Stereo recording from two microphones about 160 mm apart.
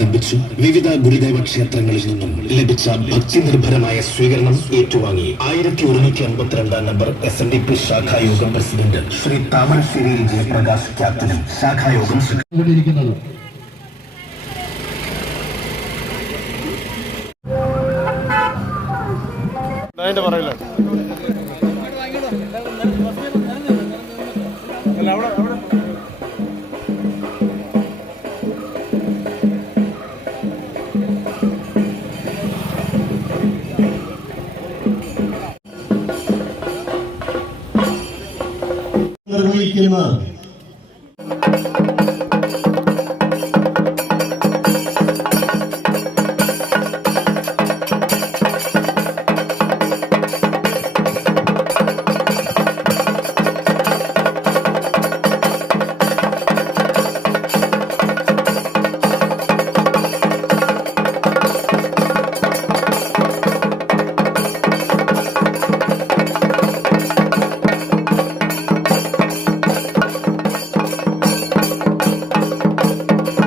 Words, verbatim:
വിവിധ ഗുരുദേവ ക്ഷേത്രങ്ങളിൽ നിന്നും ലഭിച്ച ഭക്തി നിർഭരമായ സ്വീകരണം ഏറ്റുവാങ്ങി ആയിരത്തി ഒരുന്നൂറ്റി അമ്പത്തിരണ്ടാം number S N D P ശാഖായോഗം president Shri Thamarassery Jayaprakash ക്യാപ്റ്റനും ശാഖായോഗം നിർവഹിക്കുന്ന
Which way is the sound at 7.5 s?
75° left (ahead or behind).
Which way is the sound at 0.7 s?
55° left (ahead or behind).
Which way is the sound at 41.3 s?
Centre (ahead or behind).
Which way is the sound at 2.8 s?
50° left (ahead or behind).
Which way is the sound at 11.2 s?
85° left.